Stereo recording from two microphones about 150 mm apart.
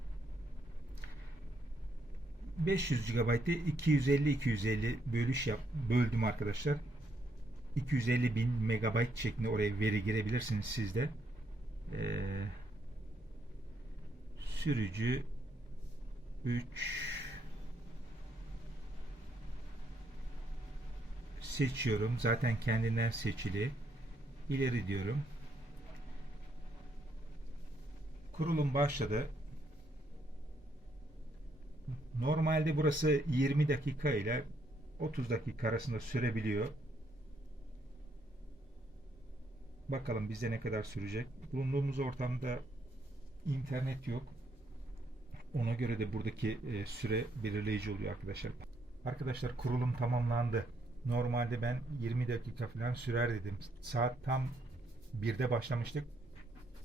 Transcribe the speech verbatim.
beş yüz gigabaytı iki yüz elli iki yüz elli bölüş yap, böldüm arkadaşlar. iki yüz elli bin megabayt şeklinde oraya veri girebilirsiniz siz de. Ee, sürücü üç seçiyorum. Zaten kendinden seçili. İleri diyorum. Kurulum başladı. Normalde burası yirmi dakika ile otuz dakika arasında sürebiliyor. Bakalım bizde ne kadar sürecek. Bulunduğumuz ortamda internet yok. Ona göre de buradaki e, süre belirleyici oluyor arkadaşlar. Arkadaşlar kurulum tamamlandı. Normalde ben yirmi dakika falan sürer dedim. Saat tam birde başlamıştık.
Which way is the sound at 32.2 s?
70° right (ahead or behind).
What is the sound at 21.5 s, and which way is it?
Speech, 90° right.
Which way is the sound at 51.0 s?
90° right.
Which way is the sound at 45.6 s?
90° right.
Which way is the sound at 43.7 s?
90° right.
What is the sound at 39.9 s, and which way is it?
Speech, 90° right.